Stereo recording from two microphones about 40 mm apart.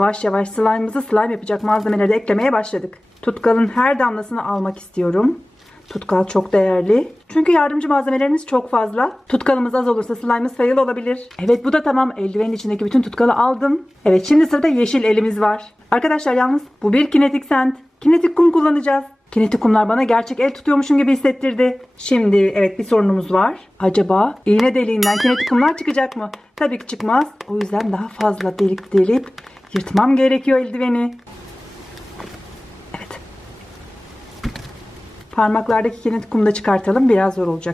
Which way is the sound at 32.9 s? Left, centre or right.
Left.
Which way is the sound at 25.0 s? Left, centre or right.
Centre.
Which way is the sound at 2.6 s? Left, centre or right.
Left.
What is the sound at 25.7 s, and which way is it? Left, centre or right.
Speech, left.